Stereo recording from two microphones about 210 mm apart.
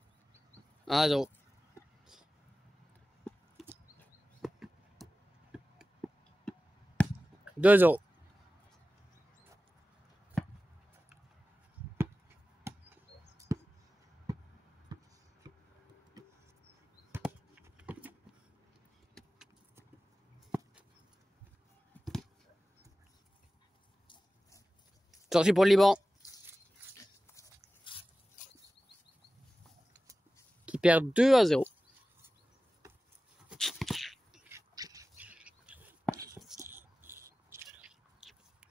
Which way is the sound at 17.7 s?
5° right (ahead or behind).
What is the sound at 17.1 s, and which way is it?
Chop, 10° right (ahead or behind).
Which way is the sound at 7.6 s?
10° right (ahead or behind).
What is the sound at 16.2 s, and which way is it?
Vehicle, 20° right (ahead or behind).